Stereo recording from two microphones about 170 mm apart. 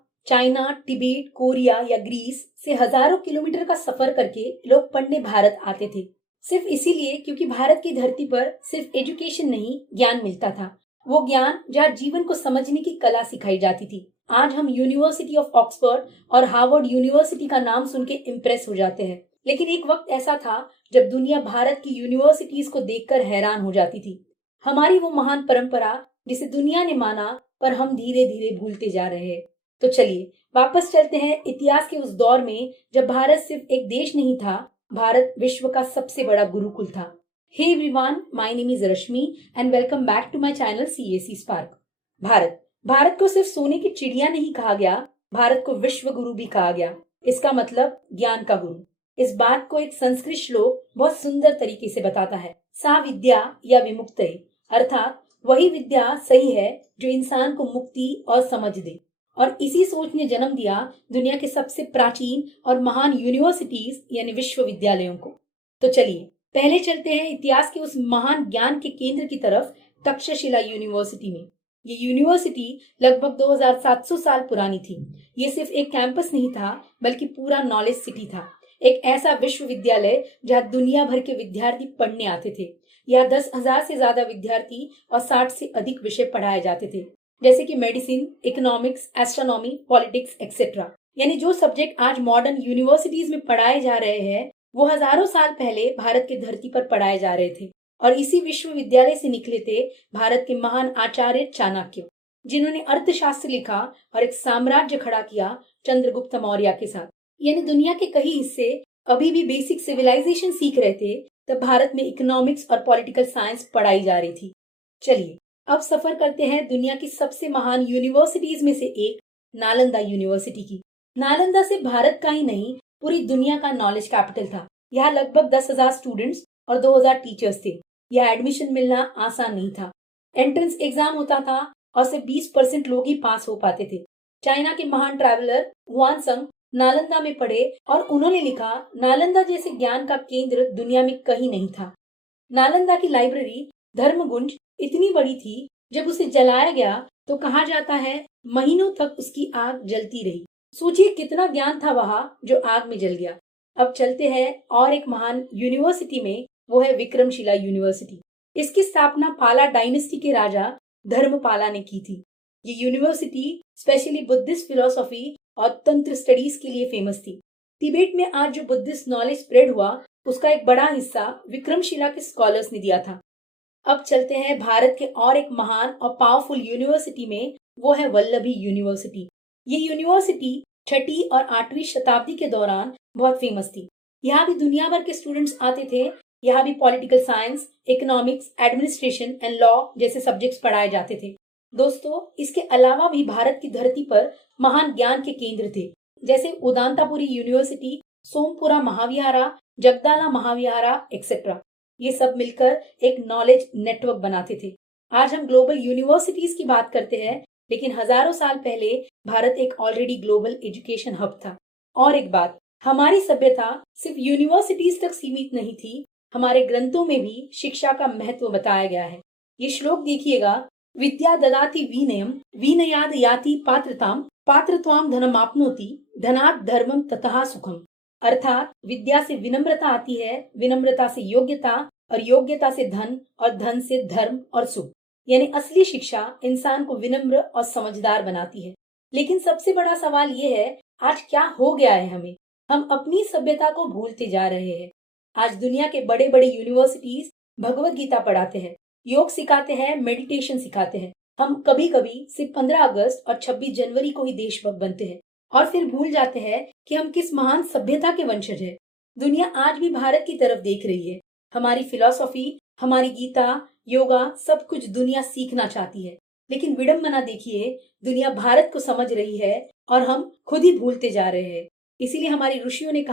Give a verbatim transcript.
China, Tibet, Korea या Greece से हजारों किलोमीटर का सफर करके लोग पढ़ने भारत आते थे, सिर्फ इसीलिए क्योंकि भारत की धरती पर सिर्फ एजुकेशन नहीं, ज्ञान मिलता था। वो ज्ञान जहाँ जीवन को समझने की कला सिखाई जाती थी। आज हम यूनिवर्सिटी ऑफ ऑक्सफोर्ड और हार्वर्ड यूनिवर्सिटी का नाम सुन के इम्प्रेस हो जाते हैं, लेकिन एक वक्त ऐसा था जब दुनिया भारत की यूनिवर्सिटीज को देखकर हैरान हो जाती थी। हमारी वो महान परंपरा जिसे दुनिया ने माना पर हम धीरे धीरे भूलते जा रहे हैं। तो चलिए वापस चलते हैं इतिहास के उस दौर में जब भारत सिर्फ एक देश नहीं था, भारत विश्व का सबसे बड़ा गुरुकुल था। Hey everyone, my name is Rashmi and welcome back to my channel C A C Spark। Bharat Bharat को सिर्फ सोने की चिड़िया नहीं कहा गया, भारत को विश्व गुरु भी कहा गया। इसका मतलब ज्ञान का गुरु। इस बात को एक संस्कृत श्लोक बहुत सुंदर तरीके से बताता है। सा विद्या या विमुक्तये, अर्थात वही विद्या सही है जो इंसान को मुक्ति और समझ दे। और इसी सोच ने जन्म दिया दुनिया के सबसे प्राचीन और महान यूनिवर्सिटीज यानी विश्वविद्यालयों को। तो चलिए पहले चलते हैं इतिहास के उस महान ज्ञान के केंद्र की तरफ, तक्षशिला यूनिवर्सिटी में। ये यूनिवर्सिटी लगभग दो हज़ार सात सौ साल पुरानी थी। ये सिर्फ एक कैंपस नहीं था बल्कि पूरा नॉलेज सिटी था, एक ऐसा विश्वविद्यालय जहाँ दुनिया भर के विद्यार्थी पढ़ने आते थे। यहाँ दस हजार से ज्यादा विद्यार्थी और साठ से अधिक विषय पढ़ाए जाते थे, जैसे कि medicine, economics, astronomy, politics etcetera. यानी जो सब्जेक्ट आज मॉडर्न यूनिवर्सिटीज में पढ़ाए जा रहे हैं वो हजारों साल पहले भारत की धरती पर पढ़ाए जा रहे थे। और इसी विश्वविद्यालय से निकले थे भारत के महान आचार्य चाणक्य, जिन्होंने अर्थशास्त्र लिखा और एक साम्राज्य खड़ा किया चंद्रगुप्त मौर्य के साथ। यानी दुनिया के कई हिस्से अभी भी बेसिक सिविलाइजेशन सीख रहे थे, तब भारत में इकोनॉमिक्स और पॉलिटिकल साइंस पढ़ाई जा रही थी। चलिए अब सफर करते हैं दुनिया की सबसे महान यूनिवर्सिटीज में से एक नालंदा यूनिवर्सिटी की। नालंदा से भारत का ही नहीं पूरी दुनिया का नॉलेज कैपिटल था। यहाँ लगभग दस हजार स्टूडेंट्स और दो हजार टीचर्स थे। यहाँ एडमिशन मिलना आसान नहीं था। एंट्रेंस एग्जाम होता था और सिर्फ बीस परसेंट लोग ही पास हो पाते थे। चाइना के महान ट्रैवलर हुआनसंग नालंदा में पढ़े और उन्होंने लिखा, नालंदा जैसे ज्ञान का केंद्र दुनिया में कहीं नहीं था। नालंदा की लाइब्रेरी धर्मगुंज इतनी बड़ी थी, जब उसे जलाया गया तो कहा जाता है महीनों तक उसकी आग जलती रही। सोचिए कितना ज्ञान था वहाँ जो आग में जल गया। अब चलते हैं और एक महान यूनिवर्सिटी में, वो है विक्रमशिला यूनिवर्सिटी। इसकी स्थापना पाला डायनेस्टी के राजा धर्मपाला ने की थी। ये यूनिवर्सिटी स्पेशली बुद्धिस्ट फिलोसॉफी और तंत्र स्टडीज के लिए फेमस थी। तिब्बत में आज जो बुद्धिस्ट नॉलेज स्प्रेड हुआ उसका एक बड़ा हिस्सा विक्रमशिला के स्कॉलर्स ने दिया था। अब चलते हैं भारत के और एक महान और पावरफुल यूनिवर्सिटी में, वो है वल्लभी यूनिवर्सिटी। ये यूनिवर्सिटी छठी और आठवीं शताब्दी के दौरान बहुत फेमस थी। यहाँ भी दुनिया भर के स्टूडेंट्स आते थे। यहाँ भी political science, economics, administration and law जैसे सब्जेक्ट्स पढ़ाए जाते थे। दोस्तों इसके अलावा भी भारत की धरती पर महान ज्ञान के केंद्र थे, जैसे उदांतापुरी यूनिवर्सिटी, सोमपुरा महाविहारा, जगदाला महाविहारा एक्सेट्रा। ये सब मिलकर एक नॉलेज नेटवर्क बनाते थे। आज हम ग्लोबल यूनिवर्सिटीज की बात करते हैं, लेकिन हजारों साल पहले भारत एक ऑलरेडी ग्लोबल एजुकेशन हब था। और एक बात, हमारी सभ्यता सिर्फ यूनिवर्सिटीज तक सीमित नहीं थी, हमारे ग्रंथों में भी शिक्षा का महत्व बताया गया है। ये श्लोक देखिएगा, विद्या ददाति विनयम विनयाद याति पात्रताम पात्रत्वाम धनम आपनोति धनात् धर्मम ततः सुखम। अर्थात विद्या से विनम्रता आती है, विनम्रता से योग्यता और योग्यता से धन और धन से धर्म और सुख। यानी असली शिक्षा इंसान को विनम्र और समझदार बनाती है। लेकिन सबसे बड़ा सवाल ये है, आज क्या हो गया है हमें? हम अपनी सभ्यता को भूलते जा रहे हैं। आज दुनिया के बड़े बड़े यूनिवर्सिटीज भगवत गीता पढ़ाते हैं, योग सिखाते हैं, मेडिटेशन सिखाते हैं। हम कभी कभी सिर्फ पंद्रह अगस्त और छब्बीस जनवरी को ही देशभक्त बनते हैं और फिर भूल जाते हैं कि हम किस महान सभ्यता के वंशज हैं। दुनिया आज भी भारत की तरफ देख रही है। हमारी फिलॉसफी, हमारी गीता, योगा, सब कुछ दुनिया सीखना चाहती है। लेकिन विडंबना देखिए, दुनिया भारत को समझ रही है और हम खुद ही भूलते जा रहे हैं। इसीलिए हमारे ऋषियों ने कहा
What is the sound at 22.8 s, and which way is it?
Speech, 35° left (ahead or behind).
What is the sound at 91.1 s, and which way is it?
Speech, 40° left (ahead or behind).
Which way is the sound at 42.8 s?
35° left (ahead or behind).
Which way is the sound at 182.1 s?
40° left (ahead or behind).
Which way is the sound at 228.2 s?
35° left (ahead or behind).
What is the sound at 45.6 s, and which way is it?
Speech, 35° left (ahead or behind).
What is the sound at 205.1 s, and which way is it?
A woman's voice, 35° left (ahead or behind).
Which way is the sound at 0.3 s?
35° left (ahead or behind).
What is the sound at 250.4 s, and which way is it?
A woman's voice, 40° left (ahead or behind).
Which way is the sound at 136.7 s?
35° left (ahead or behind).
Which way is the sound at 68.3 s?
40° left (ahead or behind).